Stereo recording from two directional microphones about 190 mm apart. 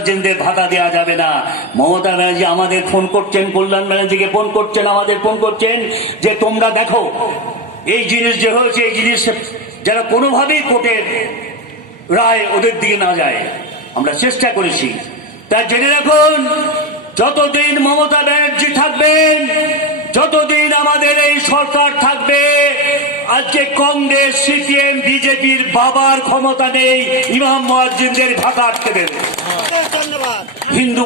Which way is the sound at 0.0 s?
45° left (ahead or behind).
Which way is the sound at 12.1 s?
50° left (ahead or behind).